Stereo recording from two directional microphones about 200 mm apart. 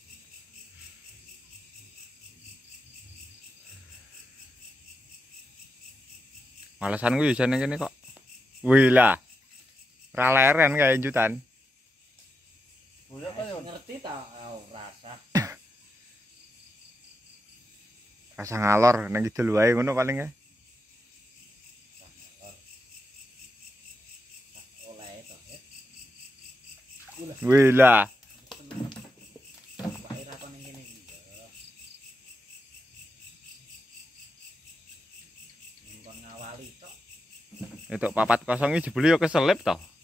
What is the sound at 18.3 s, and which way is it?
Speech, 15° right (ahead or behind).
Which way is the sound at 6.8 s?
5° right (ahead or behind).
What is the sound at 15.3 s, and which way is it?
Cricket, 15° right (ahead or behind).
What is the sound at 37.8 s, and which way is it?
Speech, 5° right (ahead or behind).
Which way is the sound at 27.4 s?
10° right (ahead or behind).